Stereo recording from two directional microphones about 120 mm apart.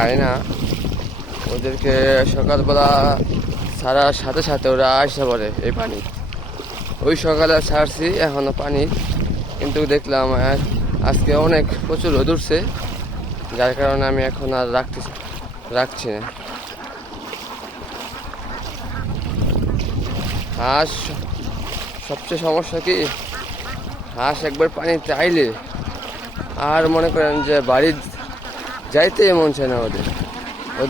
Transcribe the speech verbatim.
যায় না, ওদেরকে সকালবেলা ছাড়ার সাথে সাথে ওরা আসতে পারে এই পানি। ওই সকালে ছাড়ছি এখনো পানি, কিন্তু দেখলাম আজকে অনেক প্রচুর রোদ উঠছে, যার কারণে আমি এখন আর রাখতে রাখছি না। হাঁস সবচেয়ে সমস্যা কি, হাঁস একবার পানিতে আইলে আর মনে করেন যে বাড়ি যাইতে মন চায় না ওদের।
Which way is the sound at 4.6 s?
Centre (ahead or behind).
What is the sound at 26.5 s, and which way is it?
Speech, 5° left (ahead or behind).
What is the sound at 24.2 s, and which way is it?
Speech, 5° left (ahead or behind).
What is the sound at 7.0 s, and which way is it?
Speech, centre (ahead or behind).